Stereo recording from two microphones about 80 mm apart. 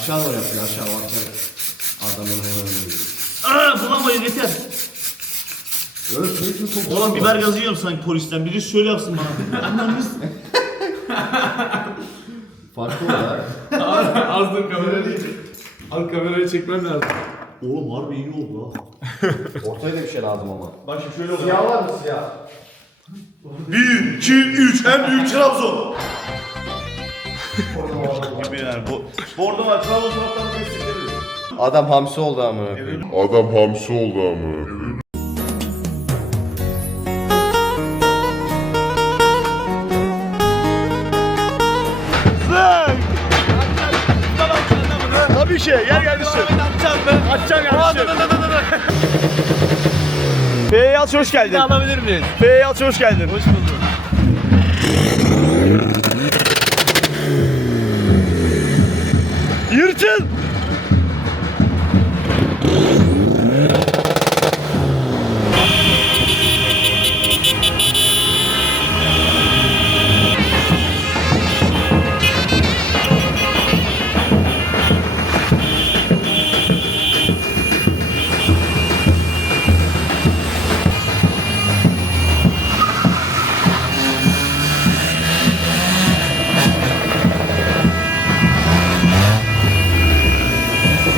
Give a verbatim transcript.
Aşağı doğru yapıyor, aşağı bakacak. Adamın hayvanı. Aaa bulamayın yeter. Evet, sürekli çok. Oğlum biber gazı yiyorum sanki polisten. Biri şöyle yapsın bana. Anladınız mı? Farklı olarak. Az dur kamerayı çek. Az kamerayı çekmem lazım. Oğlum harbi iyi oldu ha. Ortaya da bir şey lazım ama. Bak şimdi şöyle oldu. Siyah var mı siyah? bir, iki, üç. En büyük Trabzon. Gibi yani bu. Bordo var. Trabzon'dan destekleriz. Adam hamsi oldu ama. Evet. Adam hamsi oldu ama. Evet. Tabii ki. Gel kardeşim. Açacağım kardeşim. F Y Yalçın hoş geldin. Ne alabilir miyiz? F Y Yalçın hoş geldin. Hoş bulduk. Yırtın!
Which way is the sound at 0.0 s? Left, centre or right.
Centre.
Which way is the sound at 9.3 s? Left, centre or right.
Centre.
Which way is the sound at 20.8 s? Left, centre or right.
Left.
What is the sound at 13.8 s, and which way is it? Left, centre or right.
A man's voice, centre.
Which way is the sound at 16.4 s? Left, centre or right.
Left.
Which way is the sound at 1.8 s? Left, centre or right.
Centre.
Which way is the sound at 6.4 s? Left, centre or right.
Centre.